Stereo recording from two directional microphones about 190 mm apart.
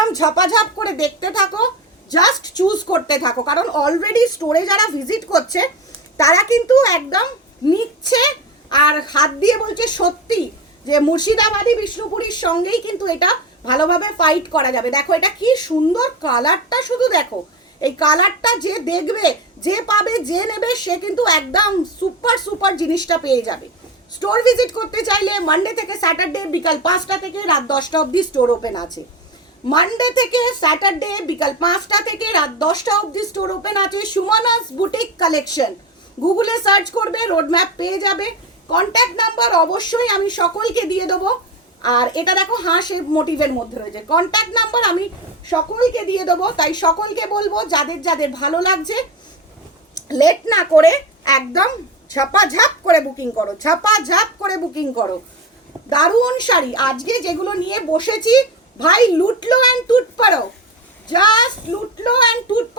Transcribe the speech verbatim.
ঝপাঝপ করে দেখতে থাকো, জাস্ট চুজ করতে থাকো, কারণ অলরেডি স্টোরে যারা ভিজিট করছে তারা কিন্তু একদম নিচ্ছে আর হাত দিয়ে বলছে সত্যি যে মুর্শিদাবাদী বিষ্ণুপুরীর সঙ্গেই কিন্তু এটা ভালোভাবে ফাইট করা যাবে। দেখো এটা কি সুন্দর কালারটা, শুধু দেখো এই কালারটা যে দেখবে, যে পাবে, যে নেবে সে কিন্তু একদম সুপার সুপার জিনিসটা পেয়ে যাবে। স্টোর ভিজিট করতে চাইলে মানডে থেকে স্যাটারডে বিকাল পাঁচটা থেকে রাত দশটা অবধি স্টোর ওপেন আছে। মানডে থেকে স্যাটারডে বিকাল পাঁচটা থেকে রাত দশটা অবধি স্টোর ওপেন আছে। সুমনাস বুটিক কালেকশন গুগলে সার্চ করবে, রোডম্যাপ পেয়ে যাবে। কন্ট্যাক্ট নাম্বার অবশ্যই আমি সকলকে দিয়ে দেবো। আর এটা দেখো হাঁসের মোটিভের মধ্যে রয়েছে, কন্ট্যাক্ট নাম্বার আমি সকলকে দিয়ে দেবো। তাই সকলকে বলবো যাদের যাদের ভালো লাগছে লেট না করে একদম ঝাপাঝাপ করে বুকিং করো, ঝাপাঝাপ করে বুকিং করো। দারুণ শাড়ি আজকে যেগুলো নিয়ে বসেছি ভাই, লুটলো অ্যান্ড টুট পারো, জাস্ট লুটলো অ্যান্ড টুট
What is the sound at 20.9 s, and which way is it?
Speech, 20° left (ahead or behind).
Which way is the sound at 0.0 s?
20° left (ahead or behind).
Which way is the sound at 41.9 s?
20° left (ahead or behind).